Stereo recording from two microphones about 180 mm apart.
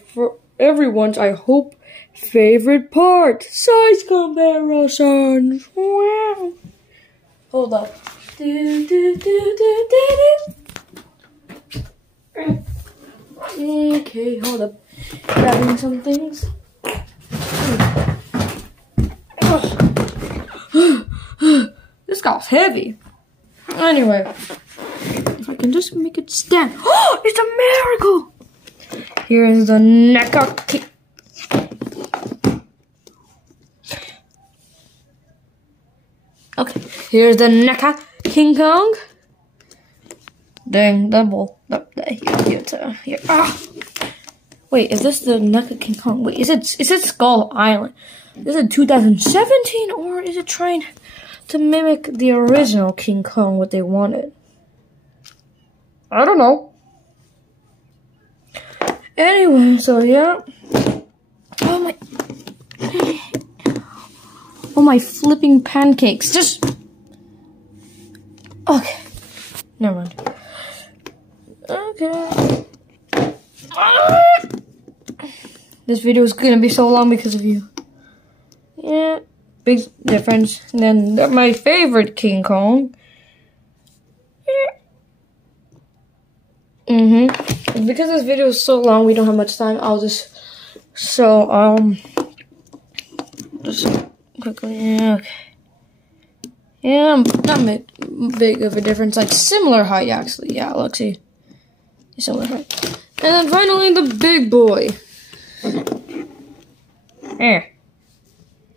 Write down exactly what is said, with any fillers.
for everyone's, I hope, favorite part, size comparisons. Wow. Hold up. Do, do, do, do, do, do. Okay, hold up. Grabbing some things. This guy's heavy. Anyway, if I can just make it stand. Oh, it's a miracle! Here is the neck of kick. Okay, here's the neck of King Kong. Dang, double. Here, here, here, here. Ah. Wait, is this the neck of King Kong? Wait, is it is it Skull Island? Is it two thousand seventeen, or is it trying to mimic the original King Kong, what they wanted? I don't know. Anyway, so yeah. Oh my. Oh my flipping pancakes. Just. Okay. Never mind. Okay. This video is gonna be so long because of you. Yeah. Big difference. And then my favorite King Kong. Mm-hmm. Because this video is so long, we don't have much time. I'll just so um just quickly. Yeah. Okay. Yeah, not big of a difference. Like similar height, actually. Yeah, let's see. Similar height. And then finally, the big boy. Here.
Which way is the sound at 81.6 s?
10° right (ahead or behind).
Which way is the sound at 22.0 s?
25° left (ahead or behind).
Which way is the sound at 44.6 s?
10° right (ahead or behind).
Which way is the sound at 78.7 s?
35° right (ahead or behind).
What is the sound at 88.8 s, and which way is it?
Speech, 10° left (ahead or behind).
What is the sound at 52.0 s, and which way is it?
Speech, 35° right (ahead or behind).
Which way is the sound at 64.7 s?
15° left (ahead or behind).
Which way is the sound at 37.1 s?
20° right (ahead or behind).